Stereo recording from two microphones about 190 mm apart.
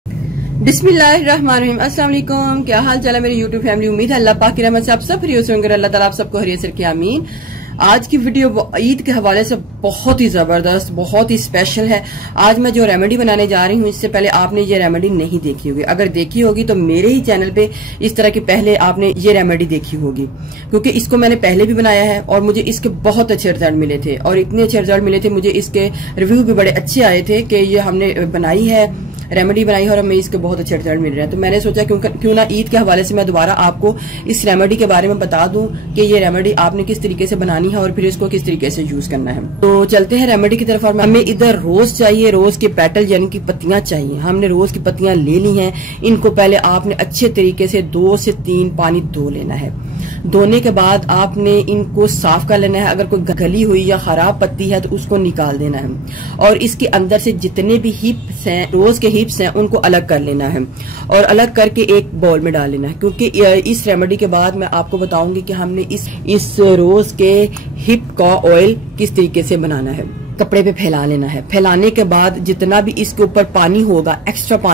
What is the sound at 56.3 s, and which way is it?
A man's voice, 45° right (ahead or behind).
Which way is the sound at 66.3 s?
30° right (ahead or behind).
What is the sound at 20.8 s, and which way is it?
Speech, 50° right (ahead or behind).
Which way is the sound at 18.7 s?
45° right (ahead or behind).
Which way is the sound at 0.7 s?
50° right (ahead or behind).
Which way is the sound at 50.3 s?
45° right (ahead or behind).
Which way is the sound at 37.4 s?
50° right (ahead or behind).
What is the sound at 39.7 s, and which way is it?
Speech, 50° right (ahead or behind).